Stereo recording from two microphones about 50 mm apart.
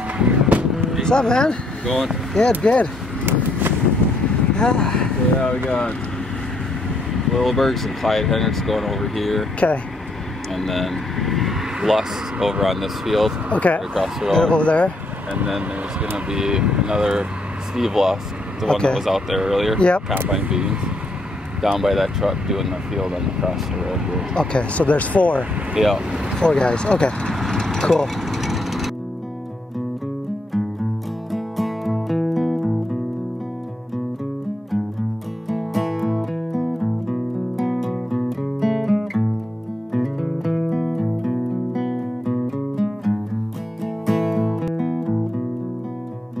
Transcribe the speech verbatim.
What's up, man? Going? Good, good. Yeah, we got Lillebergs and Clyde Hendricks going over here. Okay. And then Lust over on this field. Okay. Right across the road. Over there. And then there's going to be another Steve Lust, the one okay. that was out there earlier. Yep. Combine beans. Down by that truck doing the field on the across the road here. Okay, so there's four. Yeah. Four guys. Okay. Cool.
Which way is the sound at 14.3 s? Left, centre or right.
Centre.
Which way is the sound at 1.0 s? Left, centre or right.
Centre.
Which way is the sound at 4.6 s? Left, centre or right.
Centre.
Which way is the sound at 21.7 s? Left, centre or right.
Centre.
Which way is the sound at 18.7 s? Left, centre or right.
Centre.